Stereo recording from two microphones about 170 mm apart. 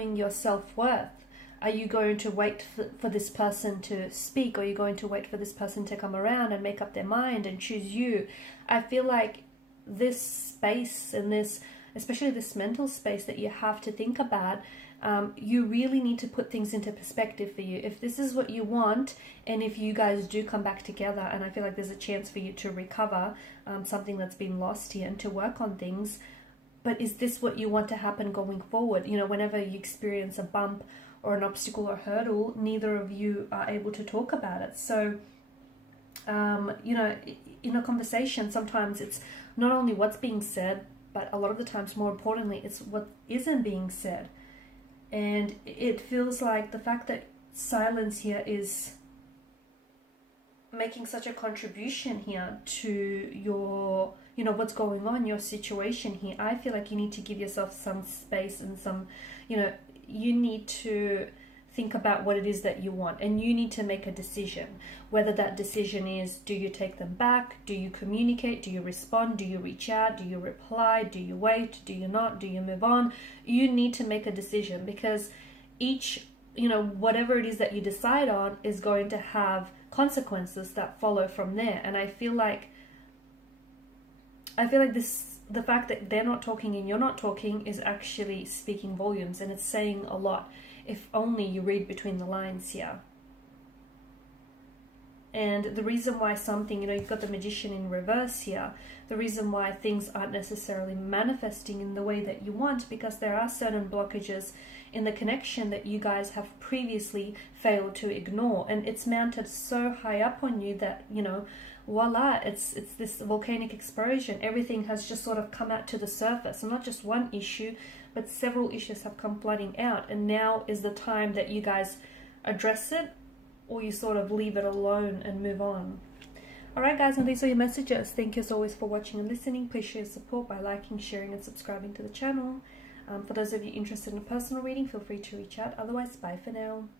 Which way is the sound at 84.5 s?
45° left (ahead or behind).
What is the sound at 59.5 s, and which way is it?
A woman's voice, 45° left (ahead or behind).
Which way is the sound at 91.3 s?
40° left (ahead or behind).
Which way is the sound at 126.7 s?
45° left (ahead or behind).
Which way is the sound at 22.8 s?
50° left (ahead or behind).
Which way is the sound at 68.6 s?
40° left (ahead or behind).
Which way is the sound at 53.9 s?
45° left (ahead or behind).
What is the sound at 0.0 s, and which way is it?
Speech, 50° left (ahead or behind).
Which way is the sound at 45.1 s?
50° left (ahead or behind).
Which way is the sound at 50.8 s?
50° left (ahead or behind).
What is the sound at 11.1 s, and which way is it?
Speech, 45° left (ahead or behind).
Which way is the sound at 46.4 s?
45° left (ahead or behind).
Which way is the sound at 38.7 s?
50° left (ahead or behind).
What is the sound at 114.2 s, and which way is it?
A woman's voice, 45° left (ahead or behind).